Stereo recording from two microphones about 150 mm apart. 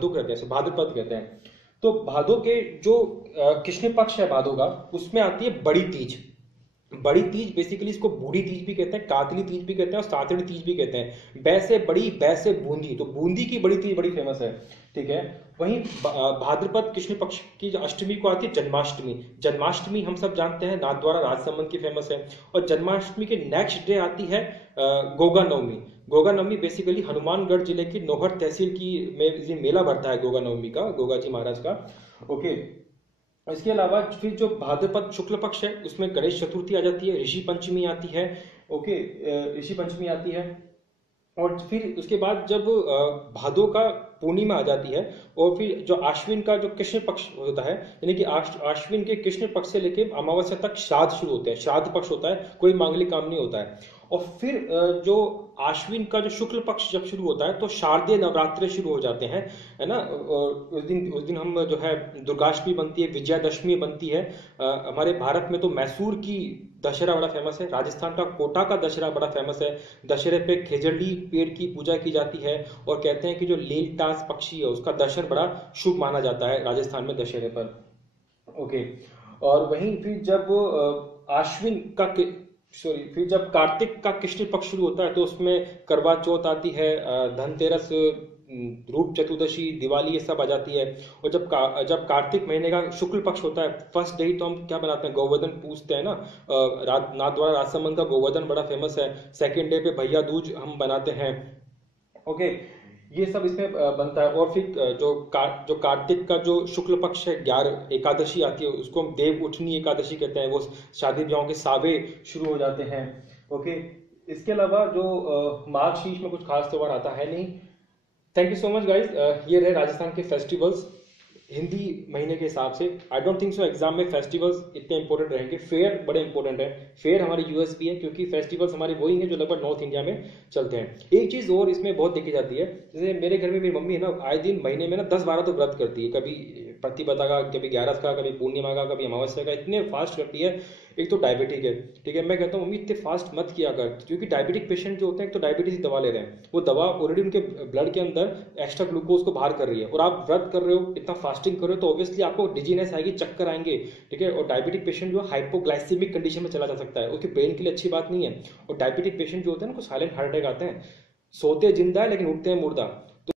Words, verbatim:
कहते हैं, भाद्रपद कहते हैं। तो भादो के जो कृष्ण पक्ष है भादो का, उसमें आती है बड़ी तीज। बड़ी तीज बेसिकली इसको बूढ़ी तीज भी कहते हैं, कातली तीज भी कहते हैं और सातड़ी तीज भी कहते हैं। बैसे बड़ी बैसे बूंदी, तो बूंदी की बड़ी तीज बड़ी फेमस है, ठीक है। वहीं भाद्रपद कृष्ण पक्ष की जो अष्टमी को आती है जन्माष्टमी। जन्माष्टमी हम सब जानते हैं नाथद्वारा राजसमंद की फेमस है। और जन्माष्टमी के नेक्स्ट डे आती है गोगा नवमी। गोगा नवमी बेसिकली हनुमानगढ़ जिले की नोहर तहसील की में मेला भरता है गोगा नवमी का, गोगा जी महाराज का, ओके। इसके अलावा फिर जो भाद्रपद शुक्ल पक्ष है उसमें गणेश चतुर्थी आ जाती है, ऋषि पंचमी आती है, ओके, ऋषि पंचमी आती है। और फिर उसके बाद जब भादो का पूर्णिमा आ जाती है और फिर जो आश्विन का जो कृष्ण पक्ष होता है, यानी कि आश्विन के कृष्ण पक्ष से लेके अमावस्या तक श्राद्ध शुरू होते हैं, श्राद्ध पक्ष होता है, कोई मांगलिक काम नहीं होता है। और फिर जो आश्विन का जो शुक्ल पक्ष जब शुरू होता है तो शारदीय नवरात्रे शुरू हो जाते हैं, है ना। उस दिन उस दिन हम जो है दुर्गाष्टमी बनती है, विजयादशमी बनती है। हमारे भारत में तो मैसूर की दशहरा बड़ा फेमस है, राजस्थान का कोटा का दशहरा बड़ा फेमस है। दशहरे पे खेजड़ी पेड़ की पूजा की जाती है और कहते हैं कि जो लीलटास पक्षी है उसका दर्शन बड़ा शुभ माना जाता है राजस्थान में दशहरे पर, ओके। और वहीं फिर जब आश्विन का सॉरी फिर जब कार्तिक का कृष्ण पक्ष शुरू होता है तो उसमें करवा चौथ आती है, धनतेरस, रूप चतुर्दशी, दिवाली, ये सब आ जाती है। और जब का, जब कार्तिक महीने का शुक्ल पक्ष होता है, फर्स्ट डे तो हम क्या बनाते हैं, गोवर्धन पूजते हैं ना, नाथद्वारा राजसमंद का गोवर्धन बड़ा फेमस है। सेकेंड डे पे भैया दूज हम बनाते हैं, ओके, ये सब इसमें बनता है। और फिर जो कार, जो कार्तिक का जो शुक्ल पक्ष है ग्यारह एकादशी आती है, उसको हम देव उठनी एकादशी कहते हैं। वो शादी ब्याहों के सावे शुरू हो जाते हैं, ओके। इसके अलावा जो माघ शीर्ष में कुछ खास त्योहार आता है नहीं। Thank you so much guys. ये रहे राजस्थान के फेस्टिवल्स हिंदी महीने के हिसाब से। I don't think so exam में फेस्टिवल्स इतने इंपॉर्टेंट रहेंगे। फेयर बड़े इंपॉर्टेंट है, फेयर हमारी यूएसपी है क्योंकि फेस्टिवल्स हमारे वही हैं जो लगभग नॉर्थ इंडिया में चलते हैं। एक चीज़ और इसमें बहुत देखी जाती है, जैसे मेरे घर में मेरी मम्मी है ना, आए दिन महीने में ना दस बारह तो व्रत करती है, कभी प्रतिपदा का, कभी ग्यारस का, कभी पूर्णिमा का, कभी अमावस्या का, इतने फास्ट करती है। एक तो डायबिटिक है, ठीक है, मैं कहता हूँ मम्मी इतने फास्ट मत किया कर, क्योंकि डायबिटिक पेशेंट जो होते हैं तो डायबिटीज की दवा ले रहे हैं, वो दवा ऑलरेडी उनके ब्लड के अंदर एक्स्ट्रा ग्लूकोज को बाहर कर रही है, और आप व्रत कर रहे हो, इतना फास्टिंग कर रहे हो, तो ऑब्वियसली आपको डिजीनेस आएगी, चक्कर आएंगे, ठीक है। और डायबिटिक पेशेंट जो हाइपोग्लाइसेमिक कंडीशन में चला जा सकता है, उसके ब्रेन के लिए अच्छी बात नहीं है। और डायबिटिक पेशेंट जो होते हैं ना, साइलेंट हार्ट अटैक आते हैं, सोते जिंदा है लेकिन उठते हैं मुर्दा।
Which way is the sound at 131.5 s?
5° right (ahead or behind).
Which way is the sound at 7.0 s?
20° right (ahead or behind).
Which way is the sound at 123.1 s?
30° right (ahead or behind).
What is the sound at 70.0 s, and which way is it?
A man's voice, 20° right (ahead or behind).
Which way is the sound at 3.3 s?
5° right (ahead or behind).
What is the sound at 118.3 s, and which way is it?
A man's voice, 20° right (ahead or behind).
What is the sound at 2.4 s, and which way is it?
A man's voice, 20° right (ahead or behind).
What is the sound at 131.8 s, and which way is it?
A man's voice, 20° right (ahead or behind).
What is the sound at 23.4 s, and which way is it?
A man's voice, 30° right (ahead or behind).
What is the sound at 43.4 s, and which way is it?
A man's voice, 25° right (ahead or behind).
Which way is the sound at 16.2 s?
30° right (ahead or behind).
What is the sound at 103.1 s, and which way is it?
Speech, 15° right (ahead or behind).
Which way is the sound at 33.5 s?
15° right (ahead or behind).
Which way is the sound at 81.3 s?
20° right (ahead or behind).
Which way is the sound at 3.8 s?
20° right (ahead or behind).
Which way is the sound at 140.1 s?
20° right (ahead or behind).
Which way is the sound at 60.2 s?
20° right (ahead or behind).